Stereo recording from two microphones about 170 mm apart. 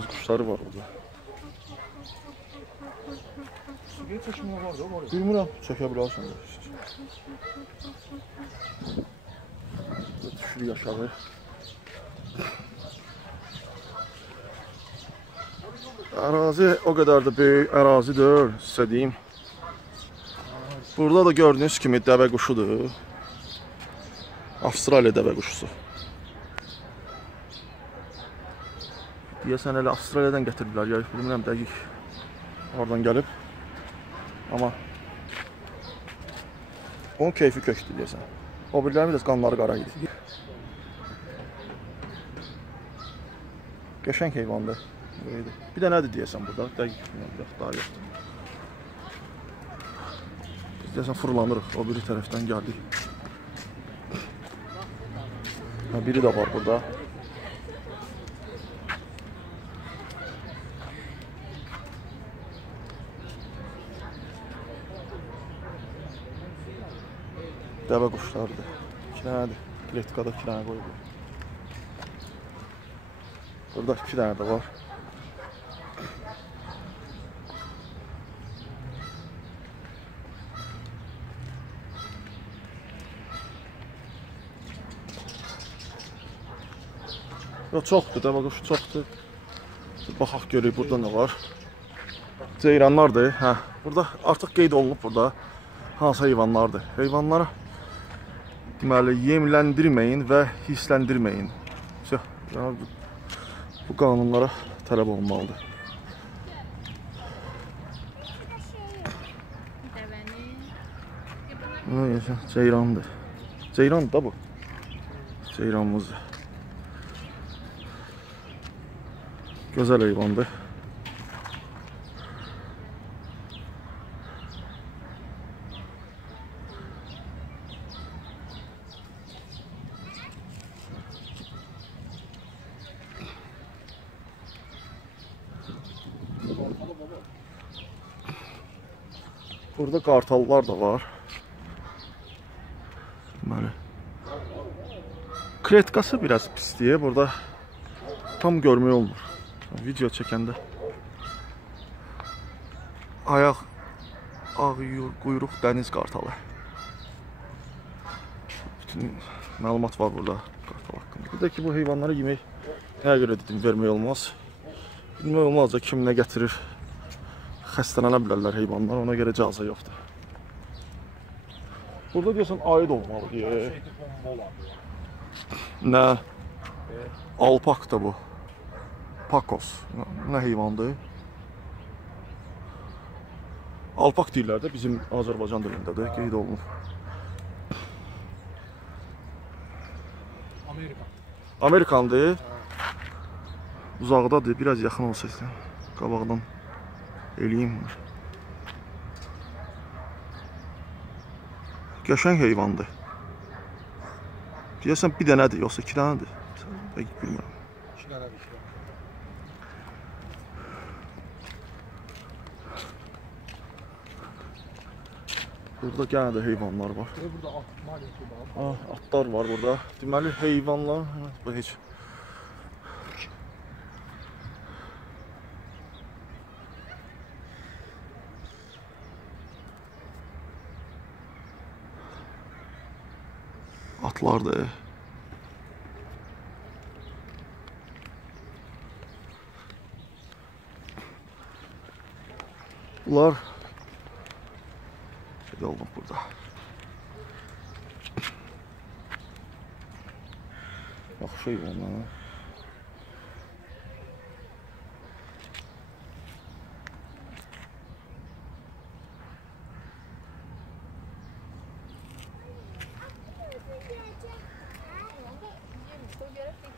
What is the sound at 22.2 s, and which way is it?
Speech, centre (ahead or behind).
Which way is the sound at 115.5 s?
15° right (ahead or behind).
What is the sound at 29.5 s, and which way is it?
Speech, 10° right (ahead or behind).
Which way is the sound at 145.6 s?
5° left (ahead or behind).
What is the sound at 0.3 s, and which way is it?
Speech, 15° right (ahead or behind).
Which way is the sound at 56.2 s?
15° right (ahead or behind).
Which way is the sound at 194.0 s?
5° right (ahead or behind).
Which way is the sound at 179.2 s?
15° right (ahead or behind).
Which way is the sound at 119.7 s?
10° right (ahead or behind).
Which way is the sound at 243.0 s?
20° left (ahead or behind).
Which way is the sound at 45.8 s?
20° right (ahead or behind).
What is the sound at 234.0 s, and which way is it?
Speech, 5° right (ahead or behind).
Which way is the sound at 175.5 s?
30° right (ahead or behind).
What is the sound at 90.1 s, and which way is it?
Speech, 30° right (ahead or behind).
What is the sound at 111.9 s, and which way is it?
Speech, 5° right (ahead or behind).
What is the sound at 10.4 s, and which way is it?
Speech, 25° right (ahead or behind).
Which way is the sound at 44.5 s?
15° right (ahead or behind).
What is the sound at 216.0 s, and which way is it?
Speech, 25° right (ahead or behind).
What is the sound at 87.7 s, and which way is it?
Speech, 20° right (ahead or behind).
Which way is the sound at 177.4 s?
30° right (ahead or behind).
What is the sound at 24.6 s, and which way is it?
Speech, centre (ahead or behind).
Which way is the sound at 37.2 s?
15° right (ahead or behind).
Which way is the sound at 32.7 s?
20° right (ahead or behind).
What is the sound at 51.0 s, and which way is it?
Speech, 25° right (ahead or behind).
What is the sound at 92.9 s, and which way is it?
Speech, 15° right (ahead or behind).